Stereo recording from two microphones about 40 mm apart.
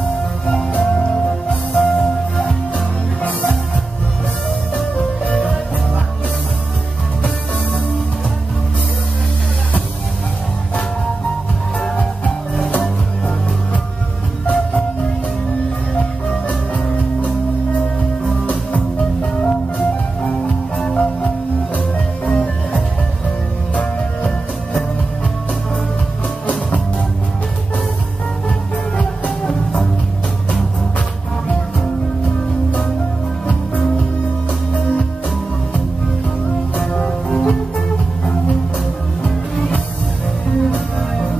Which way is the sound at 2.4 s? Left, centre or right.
Left.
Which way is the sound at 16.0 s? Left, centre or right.
Left.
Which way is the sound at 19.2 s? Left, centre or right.
Left.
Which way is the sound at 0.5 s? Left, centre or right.
Left.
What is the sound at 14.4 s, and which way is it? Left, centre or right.
Music, left.